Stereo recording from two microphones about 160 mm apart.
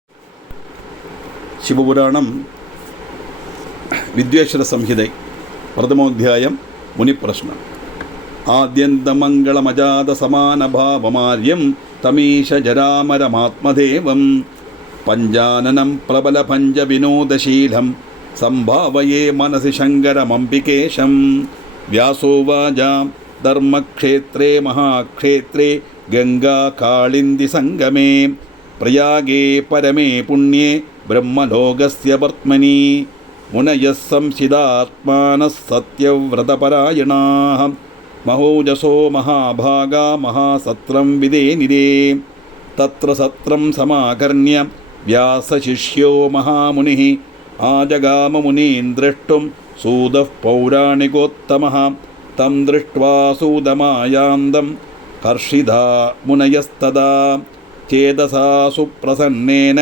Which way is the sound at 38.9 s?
50° right (ahead or behind).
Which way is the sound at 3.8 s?
35° right (ahead or behind).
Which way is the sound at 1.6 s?
30° right (ahead or behind).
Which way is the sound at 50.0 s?
50° right (ahead or behind).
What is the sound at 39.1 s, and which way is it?
Speech, 35° right (ahead or behind).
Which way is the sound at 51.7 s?
35° right (ahead or behind).